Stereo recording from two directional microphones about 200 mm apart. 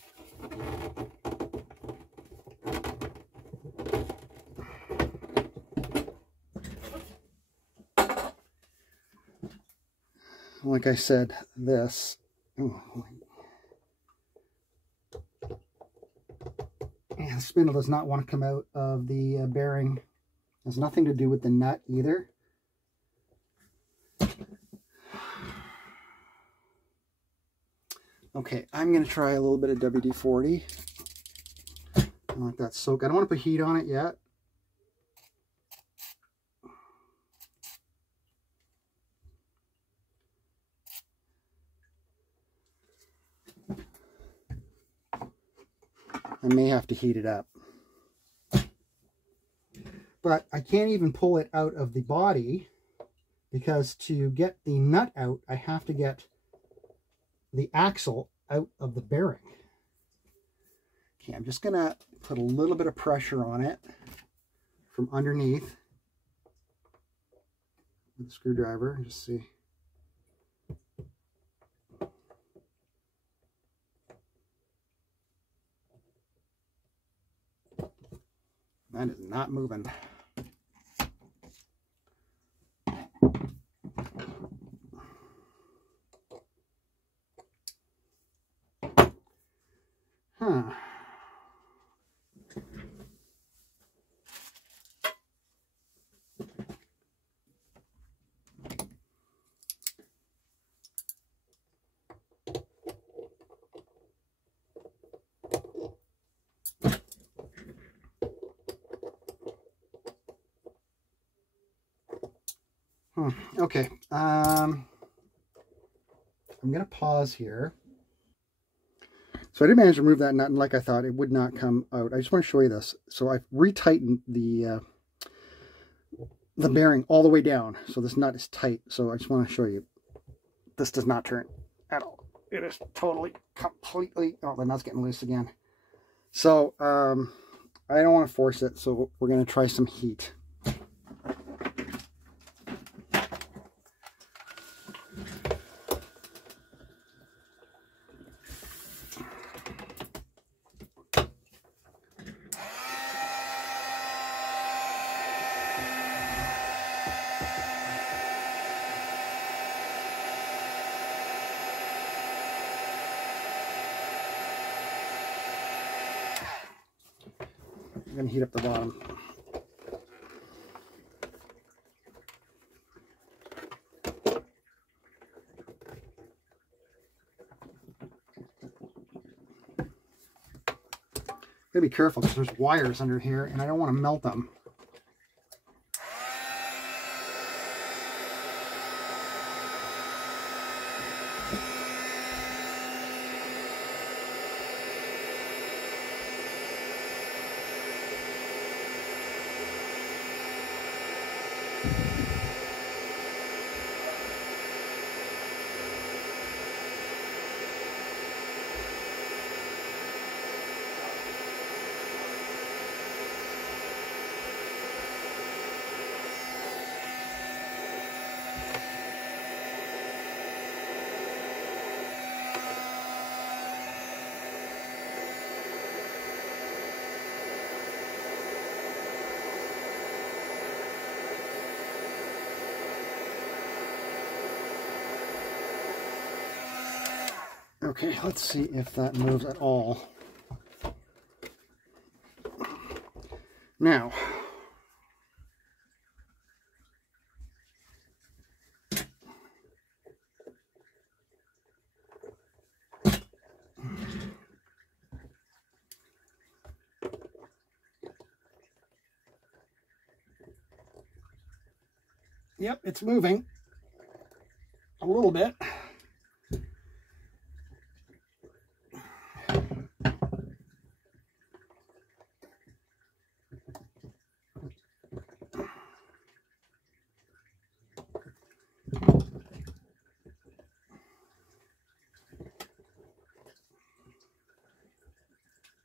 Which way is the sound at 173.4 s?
5° left (ahead or behind).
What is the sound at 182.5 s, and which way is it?
Speech, centre (ahead or behind).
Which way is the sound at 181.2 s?
10° left (ahead or behind).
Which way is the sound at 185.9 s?
5° right (ahead or behind).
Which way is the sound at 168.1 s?
15° left (ahead or behind).